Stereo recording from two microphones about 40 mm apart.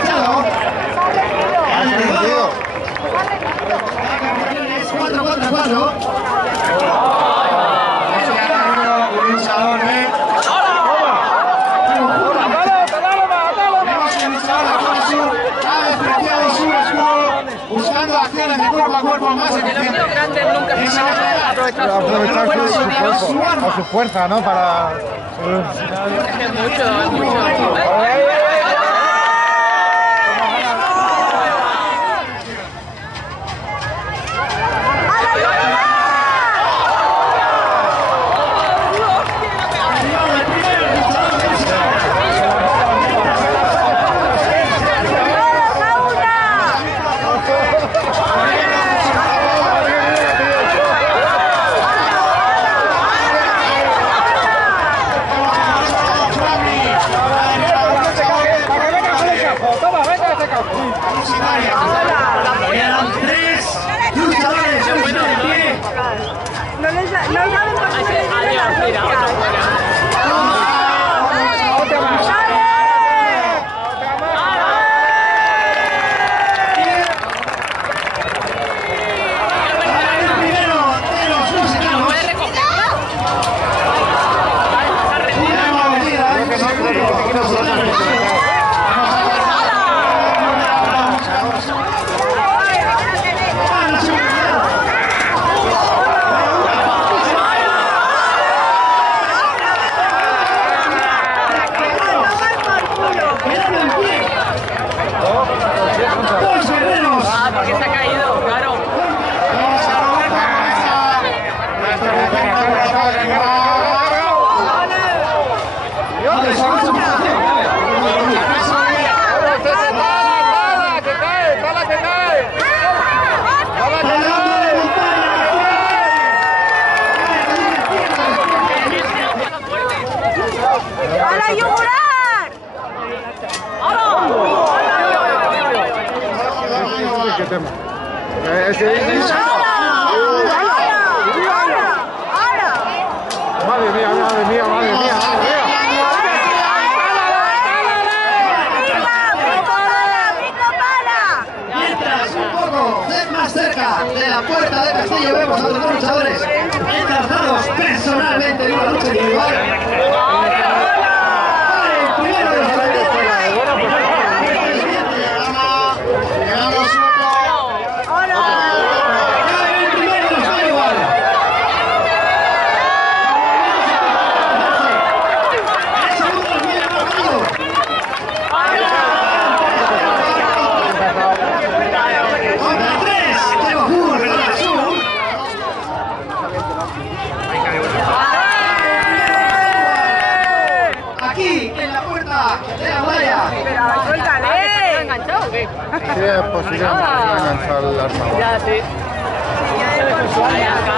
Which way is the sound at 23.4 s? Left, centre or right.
Left.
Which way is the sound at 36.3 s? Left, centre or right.
Centre.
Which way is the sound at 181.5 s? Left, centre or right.
Centre.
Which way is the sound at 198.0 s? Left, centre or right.
Left.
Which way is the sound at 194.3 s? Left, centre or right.
Left.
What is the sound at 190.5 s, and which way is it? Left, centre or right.
Run, left.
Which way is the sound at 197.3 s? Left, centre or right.
Centre.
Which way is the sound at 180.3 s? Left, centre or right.
Left.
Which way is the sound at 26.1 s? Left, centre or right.
Left.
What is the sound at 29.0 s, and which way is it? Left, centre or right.
Run, centre.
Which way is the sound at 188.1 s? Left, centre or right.
Left.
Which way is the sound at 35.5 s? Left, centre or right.
Centre.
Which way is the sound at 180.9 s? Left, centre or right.
Left.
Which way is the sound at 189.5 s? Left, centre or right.
Left.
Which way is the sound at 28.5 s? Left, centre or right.
Centre.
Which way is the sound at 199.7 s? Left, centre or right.
Left.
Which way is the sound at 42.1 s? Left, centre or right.
Centre.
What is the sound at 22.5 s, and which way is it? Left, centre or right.
Chatter, left.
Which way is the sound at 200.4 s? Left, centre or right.
Left.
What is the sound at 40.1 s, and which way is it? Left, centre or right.
Run, left.